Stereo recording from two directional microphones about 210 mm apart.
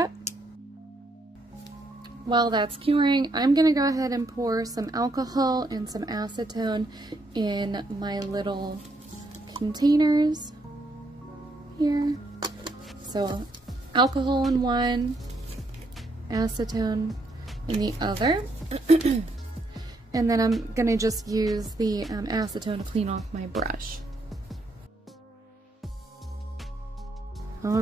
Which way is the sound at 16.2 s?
20° right (ahead or behind).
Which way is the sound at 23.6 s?
45° right (ahead or behind).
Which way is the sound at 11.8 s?
20° right (ahead or behind).